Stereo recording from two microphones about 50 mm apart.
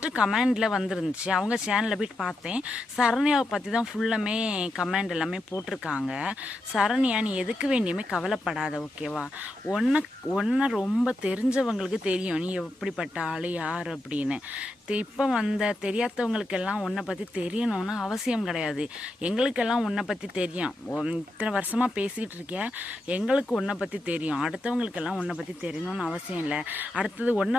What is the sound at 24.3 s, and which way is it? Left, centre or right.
Speech, centre.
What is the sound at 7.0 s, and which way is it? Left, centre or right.
Speech, right.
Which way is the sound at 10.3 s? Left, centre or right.
Centre.